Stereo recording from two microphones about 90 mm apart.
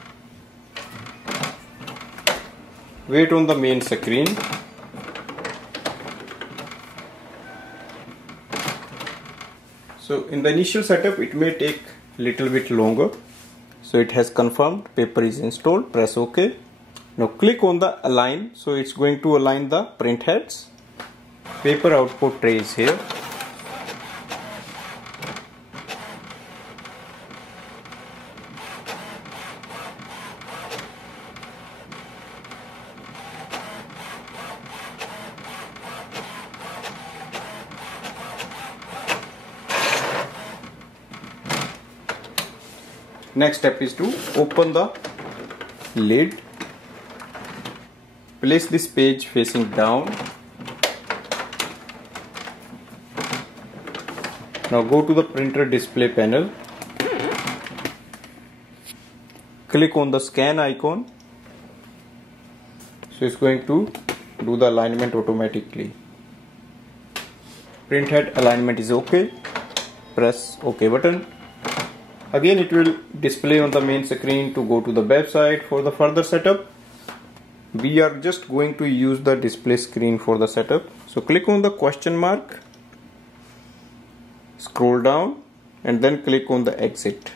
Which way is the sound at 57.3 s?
5° left (ahead or behind).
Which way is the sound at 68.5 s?
35° left (ahead or behind).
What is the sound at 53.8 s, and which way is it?
Printer, 15° left (ahead or behind).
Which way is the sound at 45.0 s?
15° left (ahead or behind).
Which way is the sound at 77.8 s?
50° left (ahead or behind).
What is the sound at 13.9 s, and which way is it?
Speech, 45° left (ahead or behind).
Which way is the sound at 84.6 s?
35° left (ahead or behind).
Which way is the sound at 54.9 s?
15° left (ahead or behind).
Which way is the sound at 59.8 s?
40° left (ahead or behind).